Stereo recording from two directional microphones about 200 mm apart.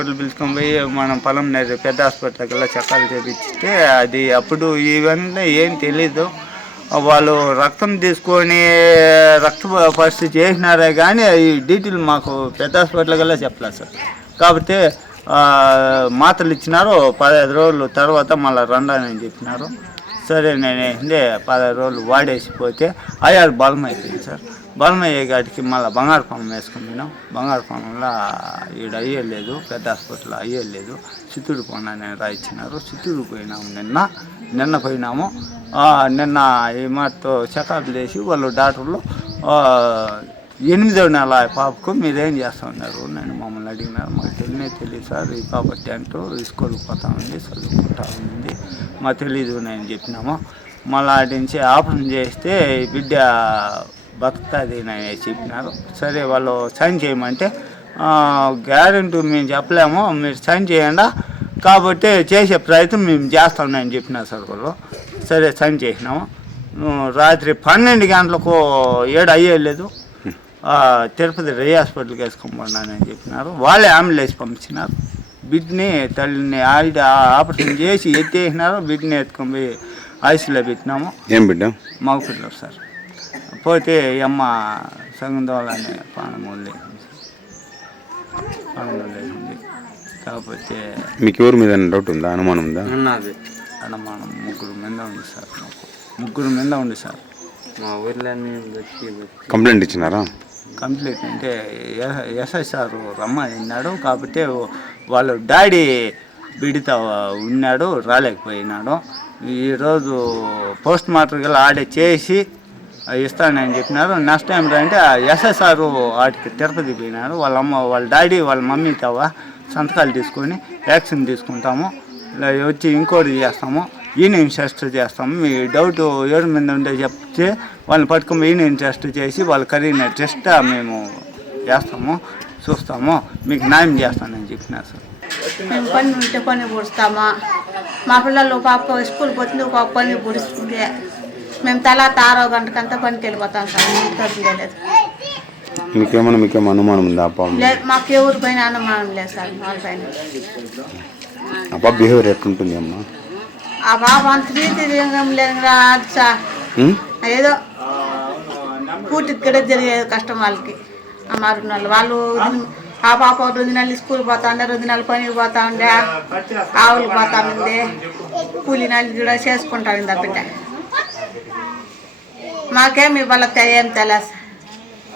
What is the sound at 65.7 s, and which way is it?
Speech, 5° left (ahead or behind).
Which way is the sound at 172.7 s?
10° left (ahead or behind).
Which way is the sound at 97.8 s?
55° right (ahead or behind).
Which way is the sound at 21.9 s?
5° left (ahead or behind).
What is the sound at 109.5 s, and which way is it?
Speech, centre (ahead or behind).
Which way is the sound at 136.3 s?
5° left (ahead or behind).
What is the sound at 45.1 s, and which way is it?
Speech, 5° left (ahead or behind).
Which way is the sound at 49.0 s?
5° left (ahead or behind).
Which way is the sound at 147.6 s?
Centre (ahead or behind).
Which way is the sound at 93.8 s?
Centre (ahead or behind).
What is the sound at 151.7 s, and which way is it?
A man's voice, 10° left (ahead or behind).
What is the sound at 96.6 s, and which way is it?
Speech, centre (ahead or behind).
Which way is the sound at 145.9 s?
10° left (ahead or behind).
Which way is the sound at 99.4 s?
5° right (ahead or behind).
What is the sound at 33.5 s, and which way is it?
Speech, centre (ahead or behind).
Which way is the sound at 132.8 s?
5° left (ahead or behind).